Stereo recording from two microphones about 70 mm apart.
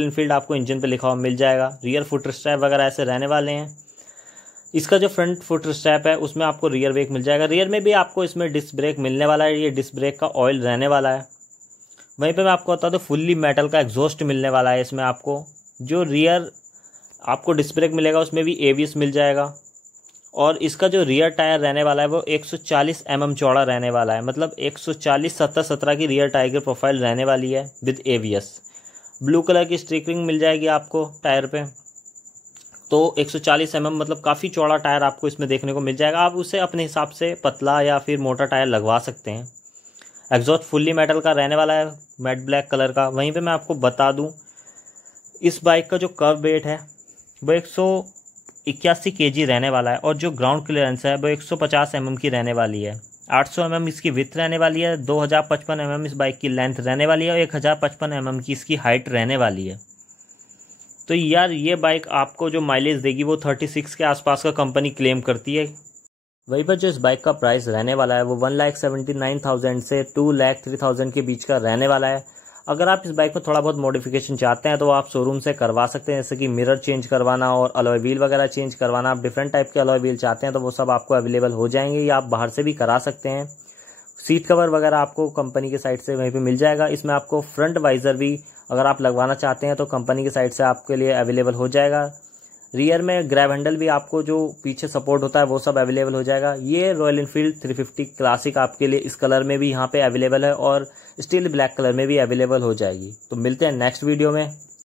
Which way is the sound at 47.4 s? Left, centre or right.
Centre.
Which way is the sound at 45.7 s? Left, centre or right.
Centre.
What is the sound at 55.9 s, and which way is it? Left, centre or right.
Speech, centre.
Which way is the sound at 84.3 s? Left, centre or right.
Left.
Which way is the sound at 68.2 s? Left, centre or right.
Left.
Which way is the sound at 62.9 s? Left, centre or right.
Centre.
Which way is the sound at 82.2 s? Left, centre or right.
Left.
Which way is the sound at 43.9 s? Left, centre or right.
Left.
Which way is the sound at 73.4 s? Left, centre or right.
Left.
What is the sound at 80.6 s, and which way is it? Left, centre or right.
Speech, left.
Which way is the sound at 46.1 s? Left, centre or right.
Left.